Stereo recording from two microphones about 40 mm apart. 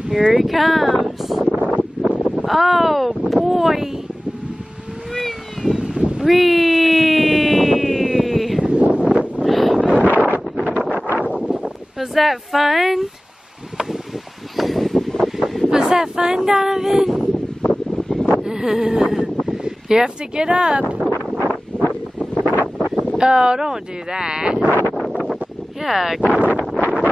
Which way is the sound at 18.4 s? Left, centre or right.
Centre.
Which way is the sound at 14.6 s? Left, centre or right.
Centre.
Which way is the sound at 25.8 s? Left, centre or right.
Centre.